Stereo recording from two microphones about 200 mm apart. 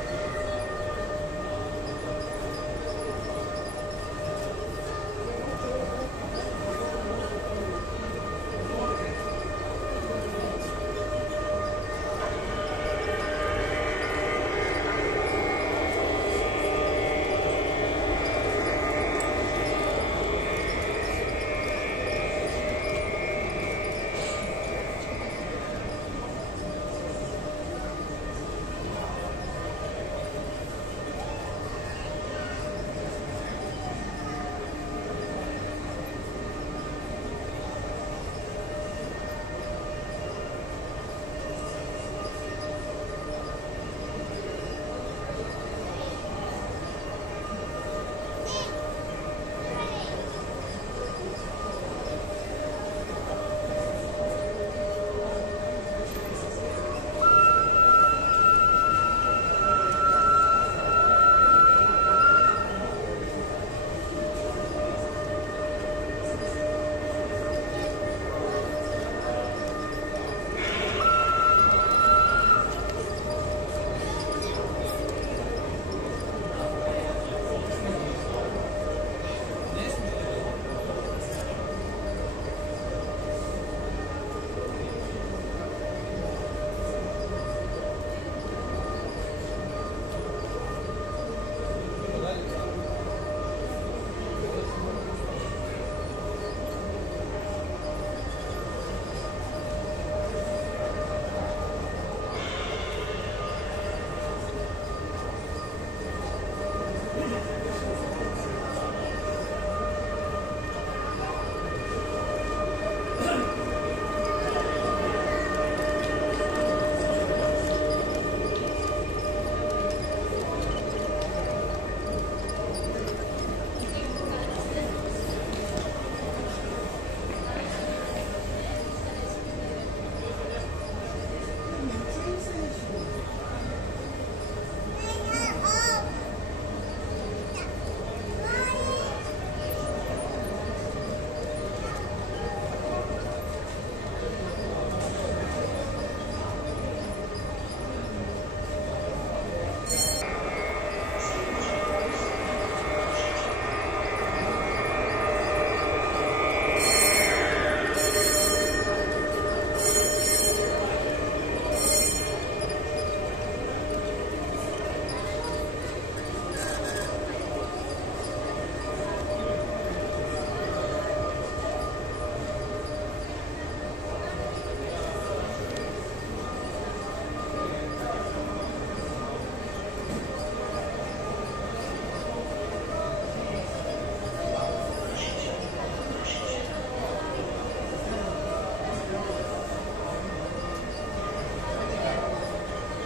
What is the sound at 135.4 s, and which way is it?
Children playing, 40° right (ahead or behind).